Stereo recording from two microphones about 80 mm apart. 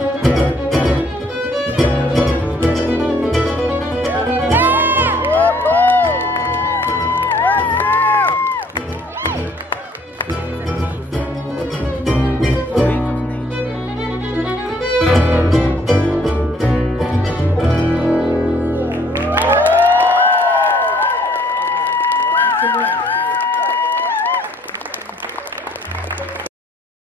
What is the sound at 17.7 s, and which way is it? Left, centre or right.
Music, centre.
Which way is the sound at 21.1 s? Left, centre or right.
Left.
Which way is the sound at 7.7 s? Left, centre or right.
Left.